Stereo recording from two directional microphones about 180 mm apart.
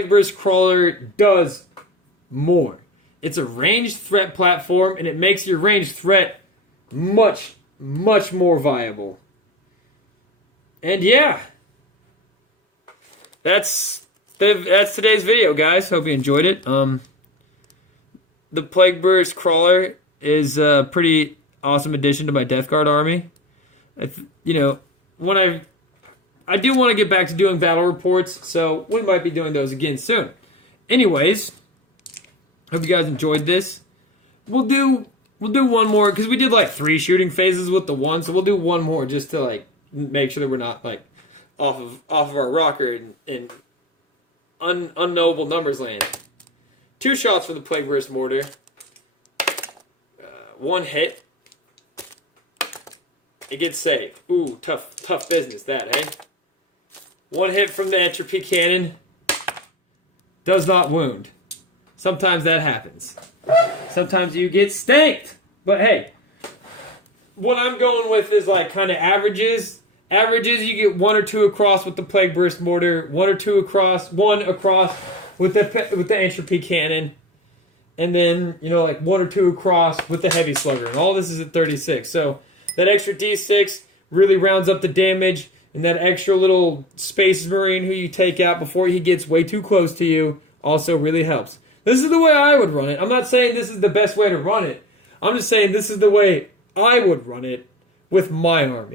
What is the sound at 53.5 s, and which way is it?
Speech, 45° left (ahead or behind).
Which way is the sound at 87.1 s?
40° left (ahead or behind).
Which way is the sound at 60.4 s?
45° left (ahead or behind).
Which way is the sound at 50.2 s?
40° left (ahead or behind).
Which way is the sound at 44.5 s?
40° left (ahead or behind).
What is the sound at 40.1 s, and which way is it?
Speech, 45° left (ahead or behind).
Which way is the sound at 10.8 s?
50° left (ahead or behind).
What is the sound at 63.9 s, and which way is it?
Speech, 60° left (ahead or behind).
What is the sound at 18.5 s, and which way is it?
Speech, 45° left (ahead or behind).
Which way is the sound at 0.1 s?
40° left (ahead or behind).